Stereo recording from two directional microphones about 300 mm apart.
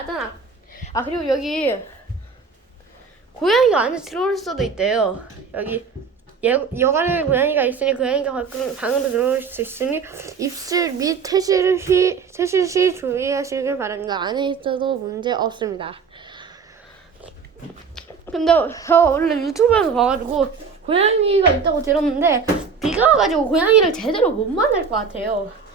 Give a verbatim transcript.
하잖아. 아 그리고 여기 고양이가 안에 들어올 수도 있대요. 여기 여, 여관에 고양이가 있으니 고양이가 가끔 방으로 들어올 수 있으니 입실 및 퇴실 시, 퇴실 시 주의하시길 바랍니다. 안에 있어도 문제 없습니다. 근데 저 원래 유튜브에서 봐가지고 고양이가 있다고 들었는데 비가 와가지고 고양이를 제대로 못 만날 것 같아요.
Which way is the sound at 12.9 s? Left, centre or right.
Centre.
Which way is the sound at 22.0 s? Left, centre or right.
Centre.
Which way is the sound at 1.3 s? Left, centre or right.
Centre.